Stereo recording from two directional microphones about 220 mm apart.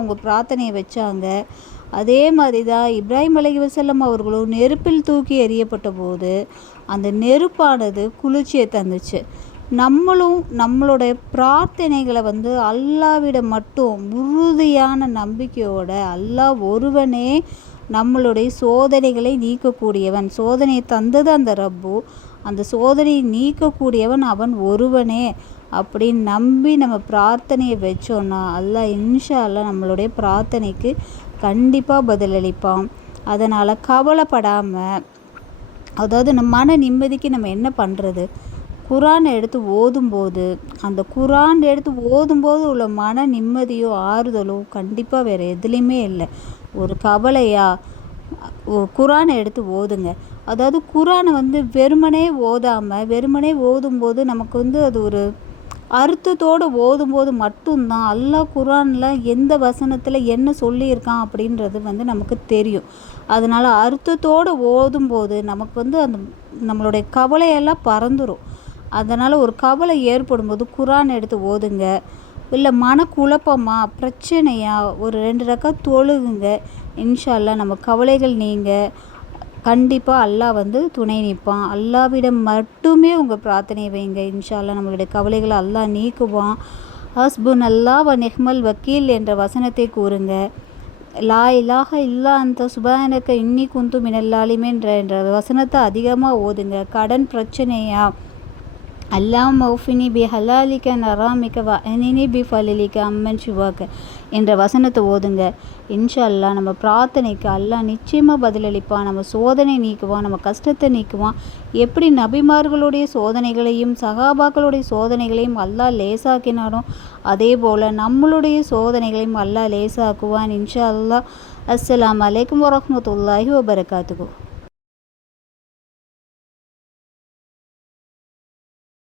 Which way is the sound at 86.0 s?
35° left (ahead or behind).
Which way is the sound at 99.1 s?
25° left (ahead or behind).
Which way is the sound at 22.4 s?
35° left (ahead or behind).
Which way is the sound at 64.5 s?
30° left (ahead or behind).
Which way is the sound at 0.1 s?
35° left (ahead or behind).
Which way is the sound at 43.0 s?
35° left (ahead or behind).